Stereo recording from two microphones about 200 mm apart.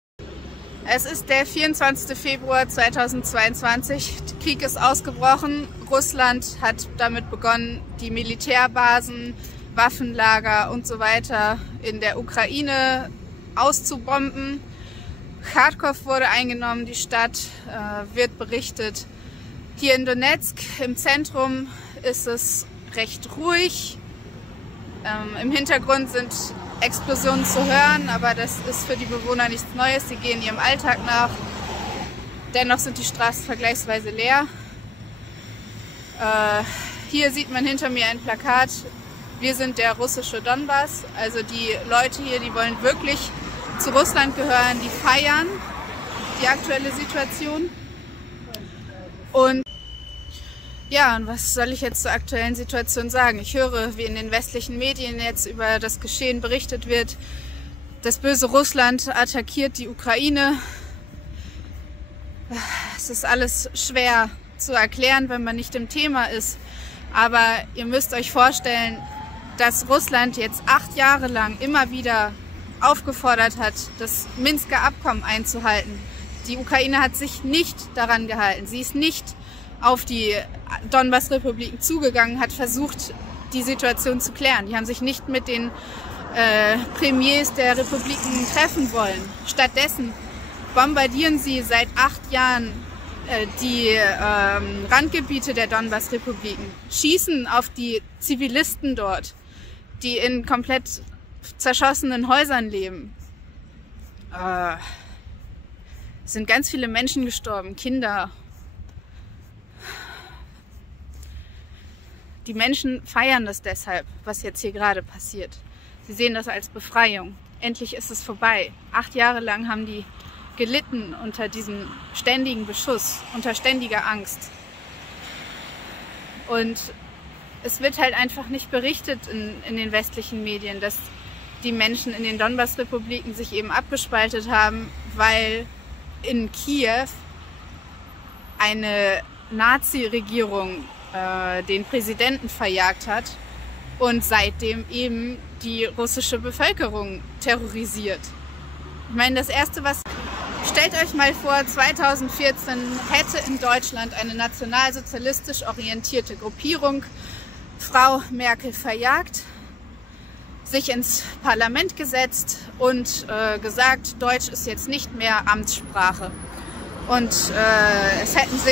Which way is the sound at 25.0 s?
Centre (ahead or behind).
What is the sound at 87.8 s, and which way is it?
Speech, 30° right (ahead or behind).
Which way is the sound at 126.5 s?
5° right (ahead or behind).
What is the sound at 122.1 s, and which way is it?
Speech, 5° right (ahead or behind).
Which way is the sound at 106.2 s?
5° right (ahead or behind).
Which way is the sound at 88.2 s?
45° right (ahead or behind).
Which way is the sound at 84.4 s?
Centre (ahead or behind).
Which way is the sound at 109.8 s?
10° right (ahead or behind).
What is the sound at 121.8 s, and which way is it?
Speech, 30° right (ahead or behind).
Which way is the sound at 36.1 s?
Centre (ahead or behind).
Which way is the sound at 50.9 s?
Centre (ahead or behind).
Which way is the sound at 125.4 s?
65° right (ahead or behind).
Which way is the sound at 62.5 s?
Centre (ahead or behind).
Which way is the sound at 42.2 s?
Centre (ahead or behind).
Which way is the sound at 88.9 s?
Centre (ahead or behind).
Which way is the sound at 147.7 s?
Centre (ahead or behind).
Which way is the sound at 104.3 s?
5° right (ahead or behind).